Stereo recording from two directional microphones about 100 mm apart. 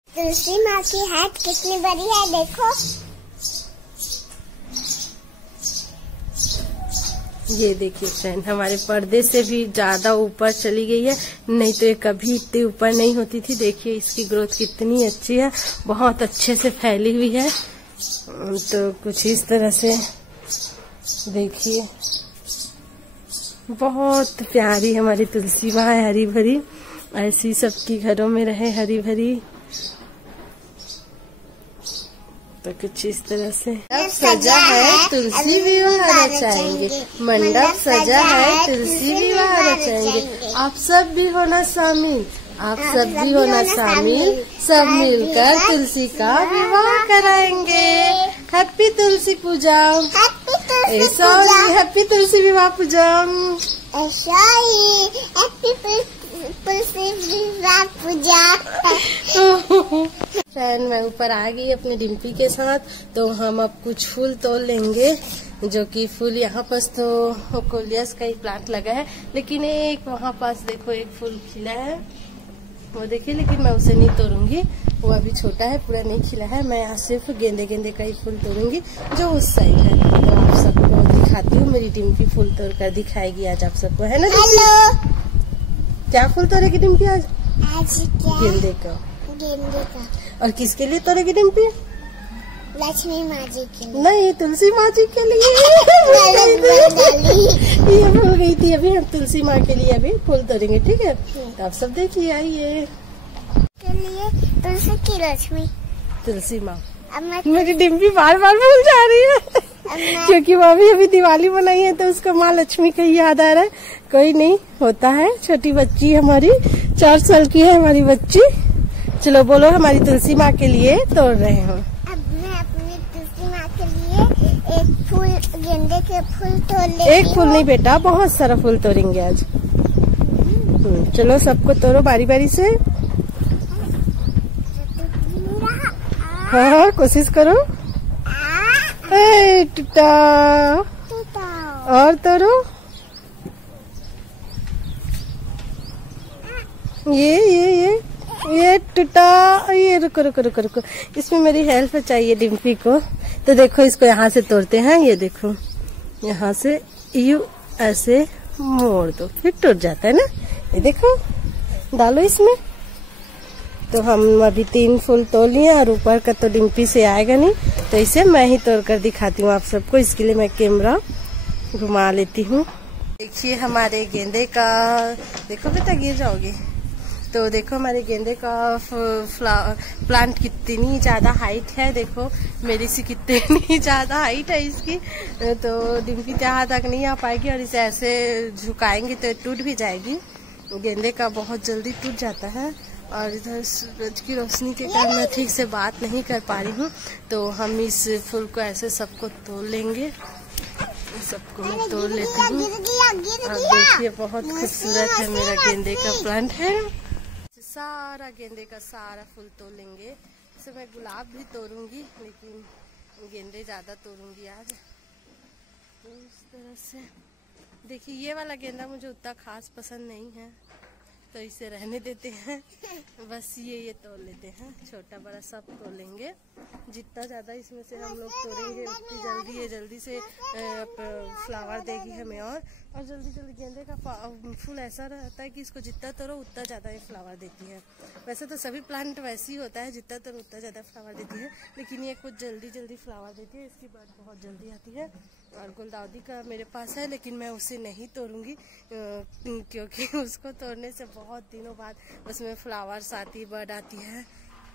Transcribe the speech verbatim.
तुलसी माँ की हाथ कितनी बड़ी है देखो। ये देखिए फ्रेंड, हमारे पर्दे से भी ज्यादा ऊपर चली गई है, नहीं तो ये कभी इतनी ऊपर नहीं होती थी। देखिए इसकी ग्रोथ कितनी अच्छी है, बहुत अच्छे से फैली हुई है। तो कुछ इस तरह से देखिए, बहुत प्यारी हमारी तुलसी माँ है, हरी भरी। ऐसी सबकी घरों में रहे हरी भरी। तो कुछ इस तरह से सजा है, तुलसी विवाह रचाएंगे। मंडप सजा है, तुलसी विवाह रचाएंगे। आप सब भी होना शामिल, आप सब भी होना शामिल। सब मिलकर तुलसी का विवाह कराएंगे। हैप्पी तुलसी पूजा, हैप्पी तुलसी विवाह पूजा, फ्रेंड। मैं ऊपर आ गई अपने डिम्पी के साथ, तो हम अब कुछ फूल तोड़ लेंगे। जो कि फूल यहाँ पास तो कोलियस का ही प्लांट लगा है, लेकिन एक वहाँ पास देखो एक फूल खिला है, वो देखिए। लेकिन मैं उसे नहीं तोड़ूंगी, वो अभी छोटा है, पूरा नहीं खिला है। मैं यहाँ सिर्फ गेंदे गेंदे का ही फूल तोड़ूंगी जो उस साइड है। तो आप सबको दिखाती हूँ, मेरी डिम्पी फूल तोड़ कर दिखाएगी आज आप सबको, है ना। हेलो, क्या फूल तोड़ेगी डिम्पी आज? आज क्या? गेंदे का। गेंदे का। और किसके लिए तोड़ेगी डिम्पी? लक्ष्मी माँ जी के लिए। नहीं, तुलसी माँ जी के लिए। ये भूल गई थी। अभी हम तुलसी माँ के लिए अभी फूल तोड़ेंगे, ठीक है। तो आप सब देखिए, आइए। के लिए तुलसी की लक्ष्मी, तुलसी माँ। मेरी डिम्पी बार बार भूल जा रही है क्योंकि वो अभी अभी दिवाली बनाई है, तो उसको माँ लक्ष्मी का याद आ रहा है। कोई नहीं, होता है। छोटी बच्ची हमारी, चार साल की है हमारी बच्ची। चलो बोलो, हमारी तुलसी माँ के लिए तोड़ रहे हैं। अब मैं अपनी तुलसी माँ के लिए एक फूल, गेंदे के फूल तोड़ लेती हूँ। एक फूल नहीं बेटा, बहुत सारा फूल तोड़ेंगे आज। चलो सबको तोड़ो बारी बारी से। हाँ हाँ, कोशिश करो। ए, टूटा। और तोड़ो। ये ये ये ये टूटा। ये रुको रुको रुको रुको, इसमें मेरी हेल्प चाहिए डिम्पी को। तो देखो, इसको यहाँ से तोड़ते हैं। ये देखो, यहाँ से यू ऐसे मोड़ दो, फिर टूट जाता है ना। ये देखो, डालो इसमें। तो हम अभी तीन फूल तोड़ लिए, और ऊपर का तो डिम्पी से आएगा नहीं, तो इसे मैं ही तोड़ कर दिखाती हूँ आप सबको। इसके लिए मैं कैमरा घुमा लेती हूँ। देखिए हमारे गेंदे का, देखो बेटा गिर जाओगे। तो देखो हमारे गेंदे का प्लांट कितनी ज्यादा हाइट है। देखो मेरी से कितनी ज्यादा हाइट है इसकी। तो डिम्पी यहाँ तक नहीं आ पाएगी, और इसे ऐसे झुकाएंगे तो टूट भी जाएगी। गेंदे का बहुत जल्दी टूट जाता है। और इधर सूरज की रोशनी के कारण मैं ठीक से बात नहीं कर पा रही हूँ। तो हम इस फूल को ऐसे सबको तोड़ लेंगे। सबको मैं तोड़ लेती हूँ। और देखिए, बहुत खूबसूरत है मेरा गेंदे का प्लांट है। सारा गेंदे का सारा फूल तोड़ लेंगे। इसे मैं गुलाब भी तोड़ूंगी, लेकिन गेंदे ज्यादा तोड़ूंगी आज। तो इस तरह से देखिए, ये वाला गेंदा मुझे उतना खास पसंद नहीं है, तो इसे रहने देते हैं। बस ये ये तोड़ लेते हैं, छोटा बड़ा सब तोड़ लेंगे। जितना ज़्यादा इसमें से हम लोग तोड़ेंगे, उतनी जल्दी ये जल्दी से फ्लावर देगी हमें। और और जल्दी जल्दी गेंदे का फूल ऐसा रहता है कि इसको जितना तोड़ो उतना ज़्यादा ये फ्लावर देती है। वैसे तो सभी प्लांट वैसे ही होता है, जितना तोड़ो उतना ज़्यादा फ्लावर देती है, लेकिन ये कुछ जल्दी जल्दी फ्लावर देती है। इसकी बर्ड बहुत जल्दी आती है। और गुलदाउदी का मेरे पास है, लेकिन मैं उसे नहीं तोड़ूंगी, क्योंकि उसको तोड़ने से बहुत दिनों बाद उसमें फ्लावर्स आती, बर्ड आती है।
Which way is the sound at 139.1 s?
35° right (ahead or behind).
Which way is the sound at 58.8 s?
55° right (ahead or behind).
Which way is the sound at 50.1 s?
35° right (ahead or behind).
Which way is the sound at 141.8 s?
30° right (ahead or behind).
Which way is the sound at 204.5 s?
25° left (ahead or behind).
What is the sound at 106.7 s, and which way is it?
Speech, 15° right (ahead or behind).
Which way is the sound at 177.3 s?
25° right (ahead or behind).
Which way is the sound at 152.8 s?
30° right (ahead or behind).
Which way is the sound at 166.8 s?
5° right (ahead or behind).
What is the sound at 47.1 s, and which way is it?
Speech, 35° right (ahead or behind).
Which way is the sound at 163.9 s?
25° right (ahead or behind).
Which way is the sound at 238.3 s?
25° right (ahead or behind).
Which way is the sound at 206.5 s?
25° right (ahead or behind).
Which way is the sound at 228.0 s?
15° left (ahead or behind).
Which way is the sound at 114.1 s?
25° right (ahead or behind).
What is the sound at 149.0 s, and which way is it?
Speech, 30° right (ahead or behind).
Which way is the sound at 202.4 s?
30° left (ahead or behind).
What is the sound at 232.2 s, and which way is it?
A woman's voice, 25° right (ahead or behind).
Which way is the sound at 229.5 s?
20° right (ahead or behind).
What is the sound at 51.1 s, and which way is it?
A woman's voice, 50° right (ahead or behind).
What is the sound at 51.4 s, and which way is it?
A woman's voice, 35° right (ahead or behind).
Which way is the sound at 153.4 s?
15° right (ahead or behind).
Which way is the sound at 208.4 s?
25° right (ahead or behind).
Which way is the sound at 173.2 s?
25° right (ahead or behind).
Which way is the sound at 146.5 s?
20° right (ahead or behind).